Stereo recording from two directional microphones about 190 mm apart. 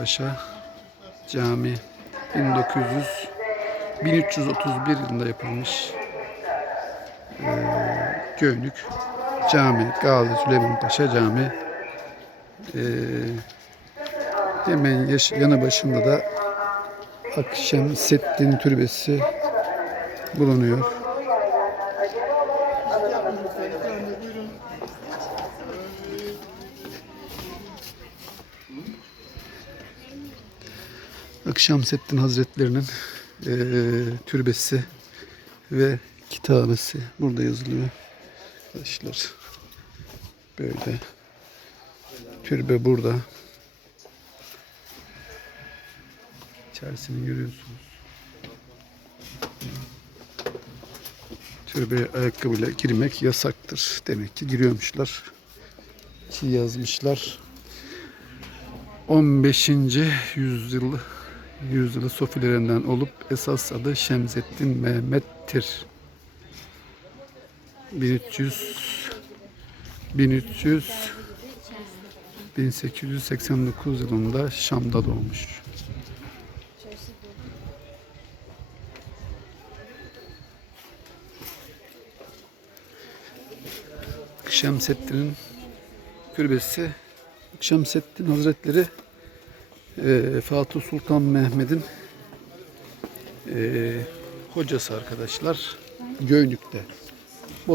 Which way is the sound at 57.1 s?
5° right (ahead or behind).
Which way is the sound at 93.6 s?
10° right (ahead or behind).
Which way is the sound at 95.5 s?
30° right (ahead or behind).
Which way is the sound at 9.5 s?
20° right (ahead or behind).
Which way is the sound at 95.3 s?
15° right (ahead or behind).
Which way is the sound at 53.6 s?
10° right (ahead or behind).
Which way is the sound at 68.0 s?
15° right (ahead or behind).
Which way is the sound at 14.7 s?
20° right (ahead or behind).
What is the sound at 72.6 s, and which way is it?
Speech, 20° right (ahead or behind).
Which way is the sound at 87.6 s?
40° right (ahead or behind).